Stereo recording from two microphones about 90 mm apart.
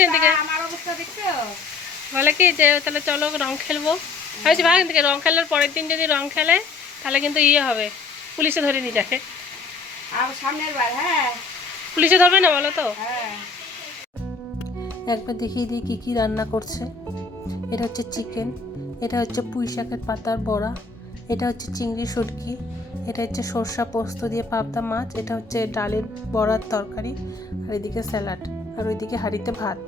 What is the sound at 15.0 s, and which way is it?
A woman's voice, 45° left (ahead or behind).